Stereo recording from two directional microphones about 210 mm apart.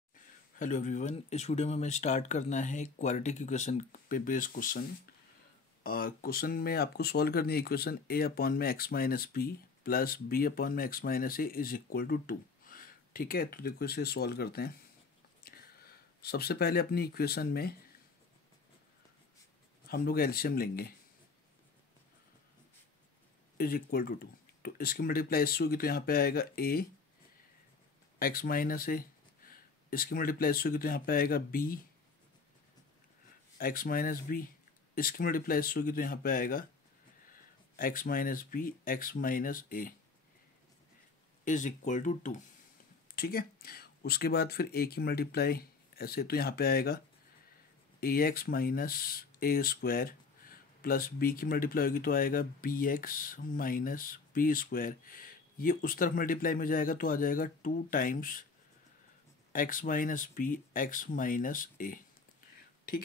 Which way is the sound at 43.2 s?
45° left (ahead or behind).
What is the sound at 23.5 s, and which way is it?
Speech, 45° left (ahead or behind).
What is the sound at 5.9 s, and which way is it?
Speech, 45° left (ahead or behind).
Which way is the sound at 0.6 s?
40° left (ahead or behind).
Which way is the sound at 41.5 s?
35° left (ahead or behind).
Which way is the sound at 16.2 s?
50° left (ahead or behind).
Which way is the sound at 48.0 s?
45° left (ahead or behind).